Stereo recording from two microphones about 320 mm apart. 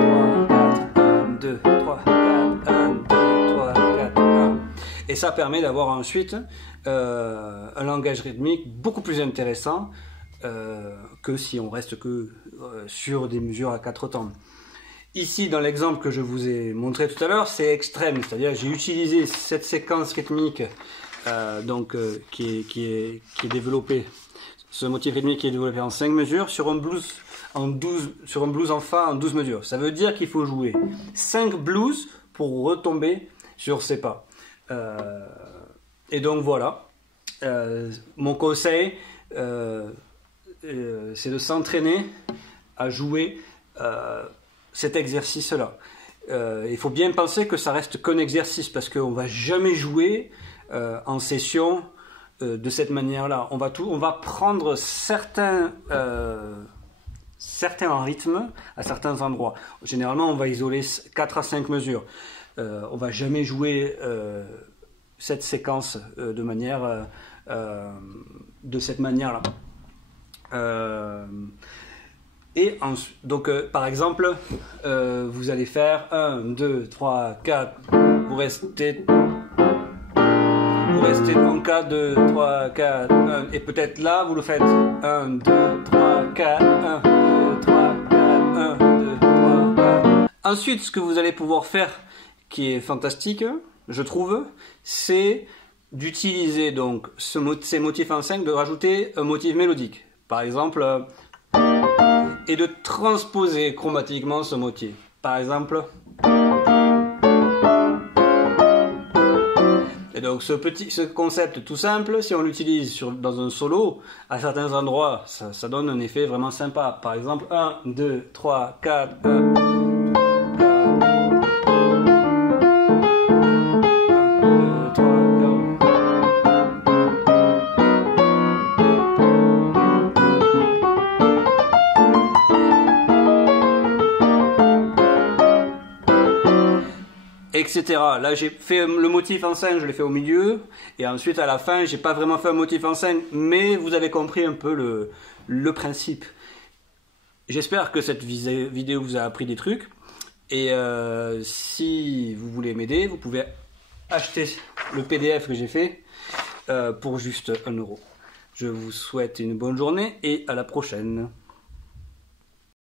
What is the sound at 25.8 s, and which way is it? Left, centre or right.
A man's voice, centre.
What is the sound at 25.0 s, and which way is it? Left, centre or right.
Speech, centre.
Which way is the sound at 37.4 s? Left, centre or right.
Centre.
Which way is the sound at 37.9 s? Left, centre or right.
Centre.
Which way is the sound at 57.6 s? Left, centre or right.
Centre.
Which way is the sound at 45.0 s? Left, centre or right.
Centre.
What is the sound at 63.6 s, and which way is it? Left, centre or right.
A man's voice, centre.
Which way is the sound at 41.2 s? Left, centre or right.
Centre.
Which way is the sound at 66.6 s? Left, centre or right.
Centre.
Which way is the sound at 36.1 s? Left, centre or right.
Centre.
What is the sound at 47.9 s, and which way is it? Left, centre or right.
A man's voice, centre.